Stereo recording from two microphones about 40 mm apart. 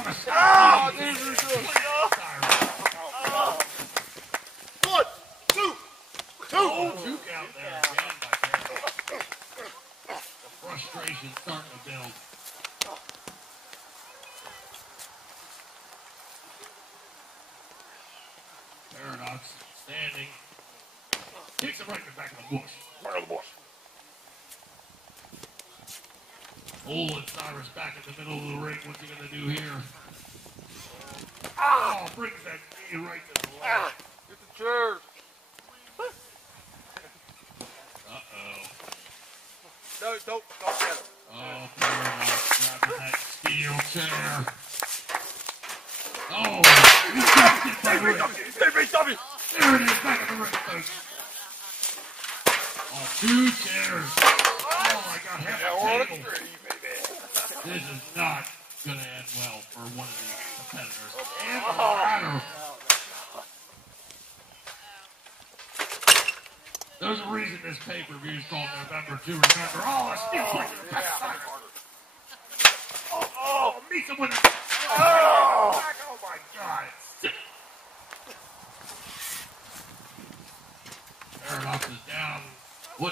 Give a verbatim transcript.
Ah, this is good. One, two, two. Oh, juke out there again by Carroll. The frustration starting to build. Paradox standing. Kicks him right in the back of the bush. Back of the bush. Olin Cyrus back in the middle of the ring. What's he going to do here? Oh, brings that knee right to the leg. Ah, get the chairs. Uh-oh. No, don't, don't get it. Oh, Paradox grabbing that steel chair. Oh, he's got it by the ring. There it is, back in the ring, folks. Oh, two chairs. Oh, I got half yeah, a table. This is not going to end well for one of these competitors. And Colorado. There's a reason this pay-per-view is called November to Remember. Oh, a steel plate to the backside. Oh, oh, meets him with a... Oh, oh my God. Paradox is down.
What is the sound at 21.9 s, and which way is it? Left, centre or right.
Speech, centre.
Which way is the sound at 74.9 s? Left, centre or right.
Right.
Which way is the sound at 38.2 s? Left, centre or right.
Right.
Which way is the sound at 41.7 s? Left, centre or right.
Left.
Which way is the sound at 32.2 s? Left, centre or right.
Right.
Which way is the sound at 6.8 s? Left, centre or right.
Right.